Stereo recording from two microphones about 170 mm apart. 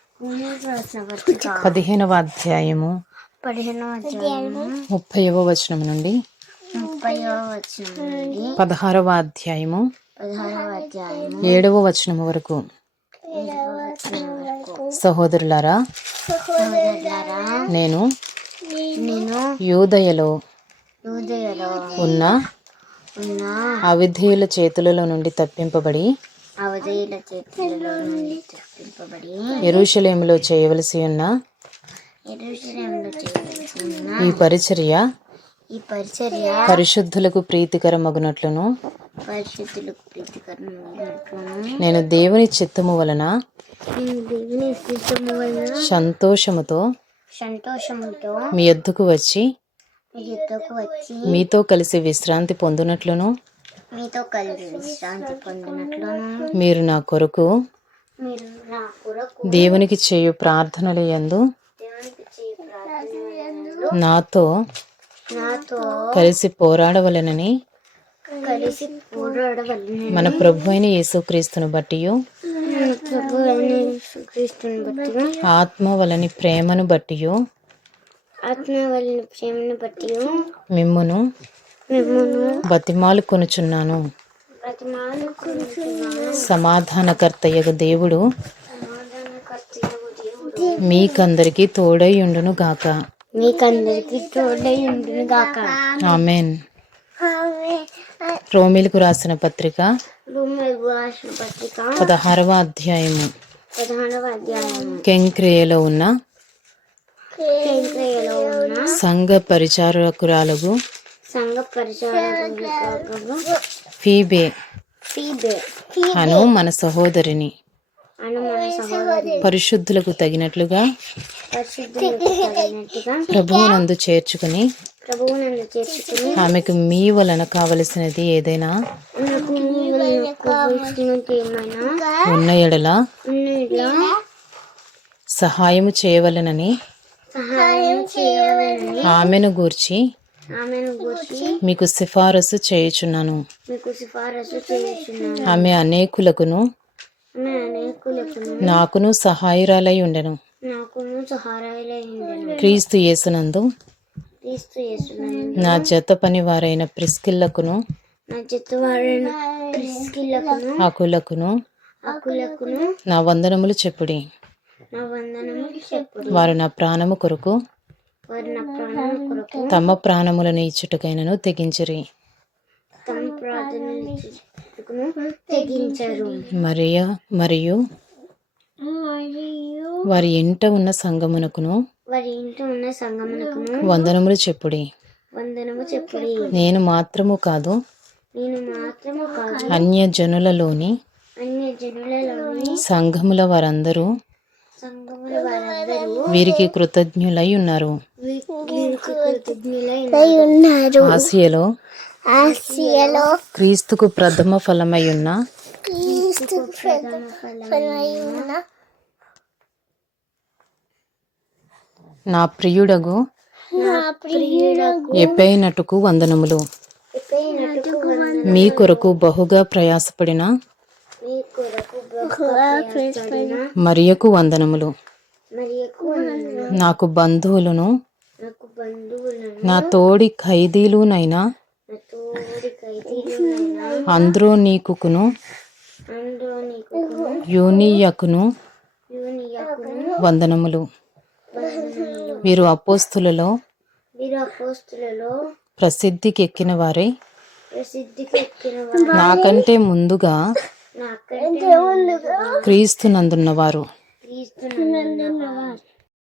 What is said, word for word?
పదిహేనవ అధ్యాయము పదిహేనవ అధ్యాయము ముప్పైవ వచనం నుండి ముప్పైవ వచనం నుండి పదహారవ అధ్యాయము పదహారవ అధ్యాయము ఏడవ వచనం వరకు. సహోదరులారా, నేను నేను యూదయలో యూదయలో ఉన్న ఉన్న అవిధేయుల చేతులలో నుండి తప్పింపబడి అవధేయుల చేతులలో నుండి తప్పింపబడి యెరూషలేములో చేయవలసి ఉన్న యెరూషలేములో చేయవలసి ఉన్న ఈ పరిచర్య ఈ పరిచర్య పరిశుద్ధులకు ప్రీతికరమగునట్లును పరిశుద్ధులకు ప్రీతికరమగునట్లును నేను దేవుని చిత్తము వలన దేవుని చిత్తము వలన సంతోషముతో సంతోషముతో మీ యొద్దకు వచ్చి మీ యొద్దకు వచ్చి మీతో కలిసి విశ్రాంతి పొందునట్లును మీతో కలిసి విశ్రాంతి పొందినట్లును మీరు నా కొరకు మీరు నా కొరకు దేవునికి చేయు ప్రార్థనల యందు దేవునికి చేయు ప్రార్థనల యందు నాతో నాతో కలిసి పోరాడవలెనని కలిసి పోరాడవలెనని మన ప్రభువైన యేసుక్రీస్తును బట్టియు మన ప్రభువైన యేసుక్రీస్తును బట్టియు ఆత్మ వలని ప్రేమను బట్టియు ఆత్మ వలని ప్రేమను బట్టియు మిమ్మును బతిమాలు కొనుచున్నాను. సమాధానకర్తయగు దేవుడు మీకందరికి తోడై ఉండును గాక. మీకందరికి తోడై ఉండును గాక. ఆమేన్. రోమీలకు రాసిన పత్రిక రోమీలకు రాసిన పత్రిక పదహారవ అధ్యాయము పదహారవ అధ్యాయము కెంక్రేయలో ఉన్న కెంక్రేయలో ఉన్న సంఘ పరిచారకురాలకు సంఘ పరిచారకురాలు ఫీబే ఫీబే అను మన సహోదరిని అను మన సహోదరి పరిశుద్ధులకు తగినట్లుగా పరిశుద్ధులకు తగినట్లుగా ప్రభువునందు చేర్చుకుని ప్రభువునందు చేర్చుకుని ఆమెకు మీ వలన కావలసినది ఏదైనా ఆమెకు మీ వలన కావలసినది ఏమైనా ఉన్న ఎడల ఉన్న ఎడల సహాయము చేయవలెనని సహాయం చేయవలెనని ఆమెను గూర్చి మీకు సిఫారసు చేయుచున్నాను. ఆమె అనేకులకును నాకును సహాయురాలై ఉండెను. క్రీస్తు యేసునందు నా జత పని వారైన ప్రిస్కిల్లకును అకులకును నా వందనములు చెప్పుడి. వారు నా ప్రాణము కొరకు తమ ప్రాణములను ఇచ్చుటకైనను తెగించరి. మరియా మరియు వారి ఇంట ఉన్న సంగమునకును వందనములు చెప్పుడి. నేను మాత్రము కాదు అన్య జనులలోని సంఘముల వారందరూ వీరికి కృతజ్ఞులై ఉన్నారు. ఆసియాలో ఆసియాలో క్రీస్తుకు ప్రథమ ఫలమై ఉన్న నా ప్రియుడగు ఎపైనటుకు వందనములు. మీ కొరకు బహుగా ప్రయాసపడిన మరియకు వందనములు. నాకు బంధువులను నా తోడి ఖైదీలునైనా అంద్రోనీకును యూనియకును వందనములు. వీరు అపోస్తులలో ప్రసిద్ధికి ఎక్కిన వారై నాకంటే ముందుగా క్రీస్తు నందున్నవారు.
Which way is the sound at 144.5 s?
35° left (ahead or behind).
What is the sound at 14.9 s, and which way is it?
Speech, 20° left (ahead or behind).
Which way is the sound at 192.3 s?
40° left (ahead or behind).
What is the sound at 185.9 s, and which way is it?
A woman's voice, 40° left (ahead or behind).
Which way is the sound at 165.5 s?
40° left (ahead or behind).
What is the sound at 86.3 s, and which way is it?
Speech, 35° left (ahead or behind).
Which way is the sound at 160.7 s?
35° left (ahead or behind).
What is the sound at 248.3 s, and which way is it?
A woman's voice, 25° left (ahead or behind).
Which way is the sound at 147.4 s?
55° left (ahead or behind).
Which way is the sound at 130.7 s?
50° left (ahead or behind).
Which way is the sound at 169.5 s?
35° left (ahead or behind).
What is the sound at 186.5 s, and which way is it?
Speech, 40° left (ahead or behind).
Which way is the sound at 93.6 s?
30° left (ahead or behind).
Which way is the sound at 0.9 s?
35° right (ahead or behind).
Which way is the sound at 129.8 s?
30° left (ahead or behind).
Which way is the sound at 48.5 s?
35° left (ahead or behind).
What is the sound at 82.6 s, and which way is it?
Speech, 30° left (ahead or behind).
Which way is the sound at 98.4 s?
45° left (ahead or behind).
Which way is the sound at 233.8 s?
25° left (ahead or behind).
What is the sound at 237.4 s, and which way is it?
A woman's voice, 35° left (ahead or behind).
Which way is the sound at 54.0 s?
35° right (ahead or behind).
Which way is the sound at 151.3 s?
60° left (ahead or behind).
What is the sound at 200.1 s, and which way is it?
A child's voice, 25° left (ahead or behind).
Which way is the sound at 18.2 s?
45° left (ahead or behind).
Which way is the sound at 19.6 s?
25° left (ahead or behind).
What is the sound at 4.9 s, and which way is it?
Speech, 25° left (ahead or behind).